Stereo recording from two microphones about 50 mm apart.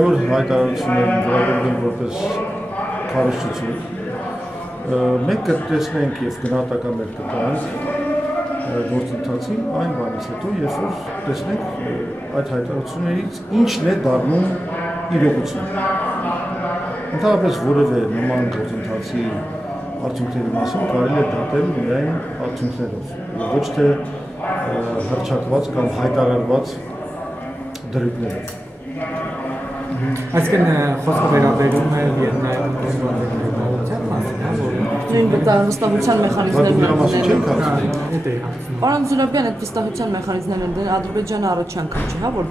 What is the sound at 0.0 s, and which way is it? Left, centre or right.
A man's voice, centre.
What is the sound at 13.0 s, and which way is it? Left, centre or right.
Speech, centre.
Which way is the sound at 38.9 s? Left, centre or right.
Right.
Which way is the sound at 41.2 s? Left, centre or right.
Right.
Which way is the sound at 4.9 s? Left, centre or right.
Centre.